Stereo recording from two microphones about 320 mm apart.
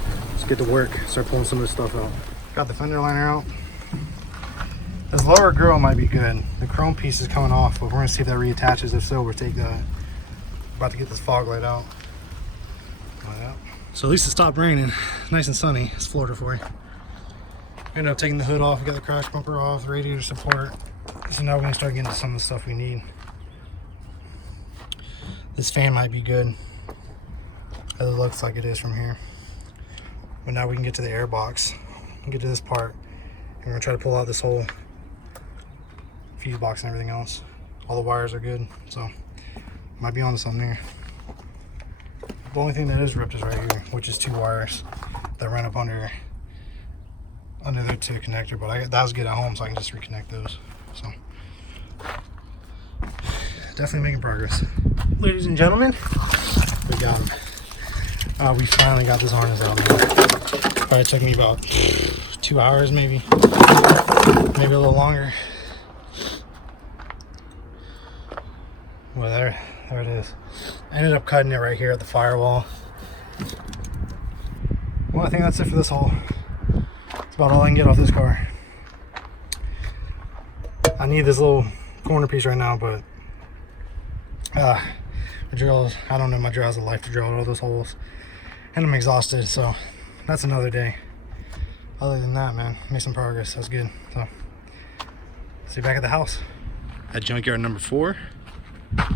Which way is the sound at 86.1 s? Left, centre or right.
Left.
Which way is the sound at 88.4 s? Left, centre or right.
Left.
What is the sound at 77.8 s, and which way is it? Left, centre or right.
Speech, centre.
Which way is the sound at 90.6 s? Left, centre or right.
Left.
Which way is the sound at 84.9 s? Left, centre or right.
Left.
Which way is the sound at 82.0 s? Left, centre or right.
Centre.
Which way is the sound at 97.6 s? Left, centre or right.
Centre.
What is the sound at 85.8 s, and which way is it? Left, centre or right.
A man's voice, centre.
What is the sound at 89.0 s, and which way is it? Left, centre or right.
A man's voice, centre.